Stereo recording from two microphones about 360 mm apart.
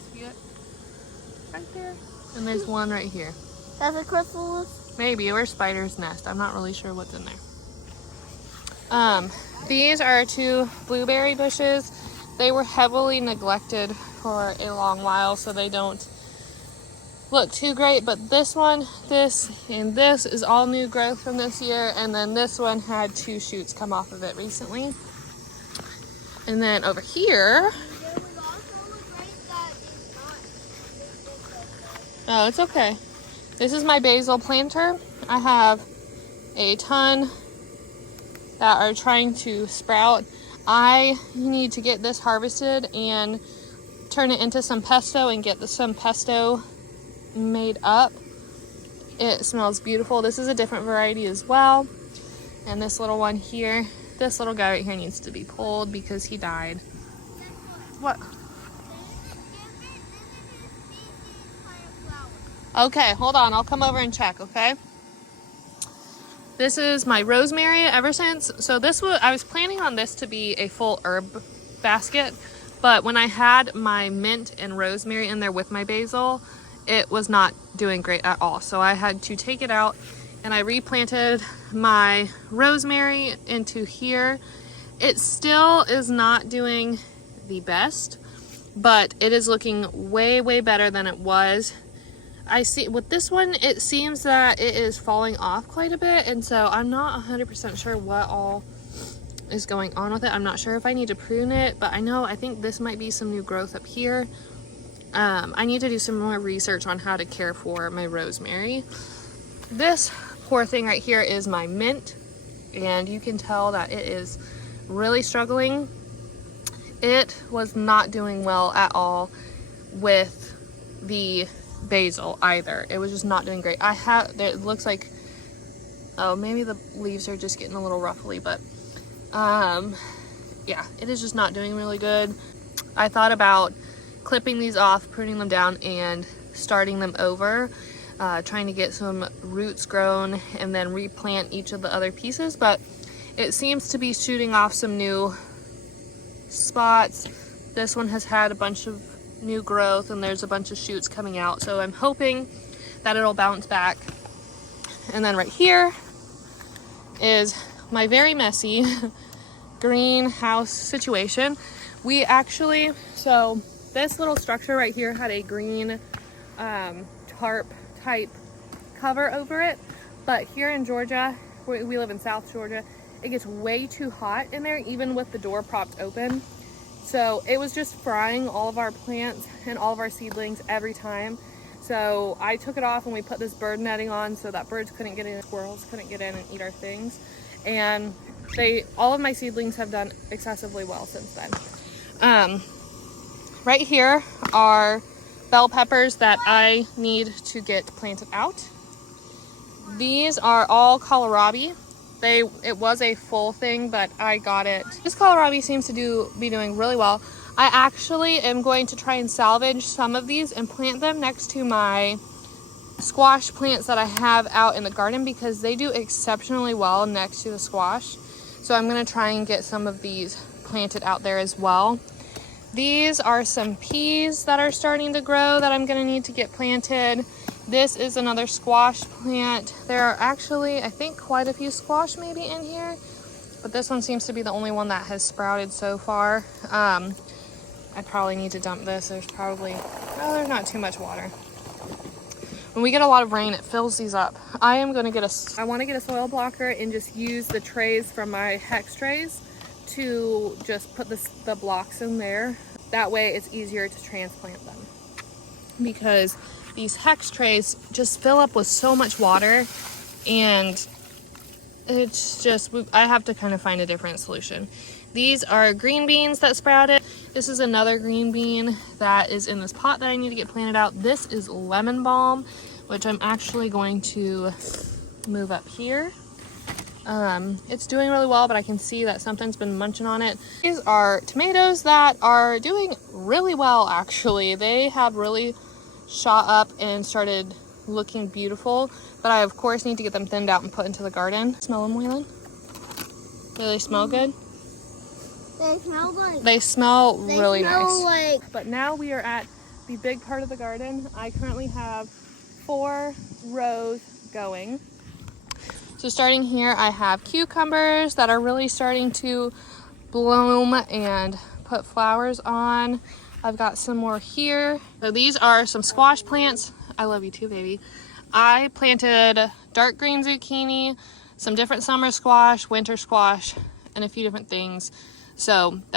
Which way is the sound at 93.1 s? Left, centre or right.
Centre.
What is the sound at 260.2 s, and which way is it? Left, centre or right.
A woman's voice, centre.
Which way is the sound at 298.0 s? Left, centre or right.
Centre.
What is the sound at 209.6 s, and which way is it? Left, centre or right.
Speech, centre.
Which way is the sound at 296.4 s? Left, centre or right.
Centre.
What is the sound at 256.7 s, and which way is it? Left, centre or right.
A woman's voice, centre.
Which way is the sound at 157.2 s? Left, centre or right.
Centre.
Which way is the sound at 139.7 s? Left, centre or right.
Centre.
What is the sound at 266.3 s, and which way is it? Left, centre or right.
Speech, left.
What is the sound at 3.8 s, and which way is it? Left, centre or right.
Speech, centre.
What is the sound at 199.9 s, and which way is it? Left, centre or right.
Speech, centre.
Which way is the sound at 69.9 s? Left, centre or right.
Centre.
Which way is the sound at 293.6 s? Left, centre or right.
Centre.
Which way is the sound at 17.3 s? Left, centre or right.
Centre.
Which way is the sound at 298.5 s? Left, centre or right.
Centre.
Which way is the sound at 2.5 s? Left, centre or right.
Centre.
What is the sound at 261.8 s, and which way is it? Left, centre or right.
A woman's voice, centre.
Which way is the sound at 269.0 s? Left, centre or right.
Centre.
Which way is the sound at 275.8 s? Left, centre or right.
Centre.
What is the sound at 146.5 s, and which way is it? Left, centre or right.
A woman's voice, centre.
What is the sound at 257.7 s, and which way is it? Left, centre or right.
Speech, left.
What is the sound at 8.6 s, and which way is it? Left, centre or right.
A woman's voice, centre.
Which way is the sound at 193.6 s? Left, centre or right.
Centre.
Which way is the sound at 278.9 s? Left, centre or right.
Left.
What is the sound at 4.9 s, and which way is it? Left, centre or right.
A woman's voice, centre.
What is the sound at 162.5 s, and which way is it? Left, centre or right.
Speech, left.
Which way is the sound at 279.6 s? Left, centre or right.
Centre.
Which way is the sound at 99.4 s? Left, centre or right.
Centre.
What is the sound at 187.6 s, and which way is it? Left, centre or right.
Speech, centre.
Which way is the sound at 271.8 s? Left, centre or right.
Centre.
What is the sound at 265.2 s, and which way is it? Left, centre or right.
Speech, centre.